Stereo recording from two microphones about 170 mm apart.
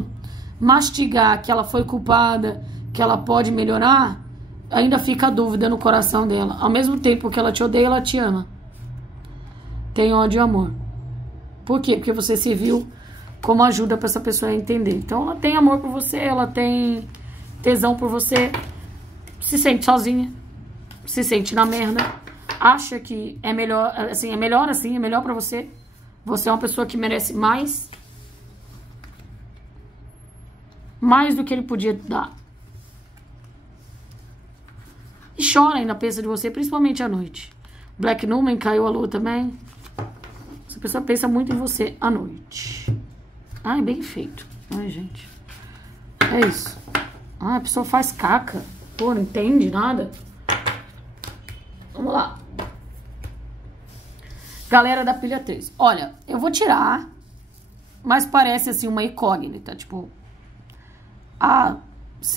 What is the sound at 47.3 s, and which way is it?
A woman's voice, 20° right (ahead or behind).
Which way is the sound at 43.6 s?
5° right (ahead or behind).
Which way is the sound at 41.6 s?
15° right (ahead or behind).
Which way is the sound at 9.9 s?
30° right (ahead or behind).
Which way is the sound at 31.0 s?
10° left (ahead or behind).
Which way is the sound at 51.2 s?
55° right (ahead or behind).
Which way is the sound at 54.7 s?
15° right (ahead or behind).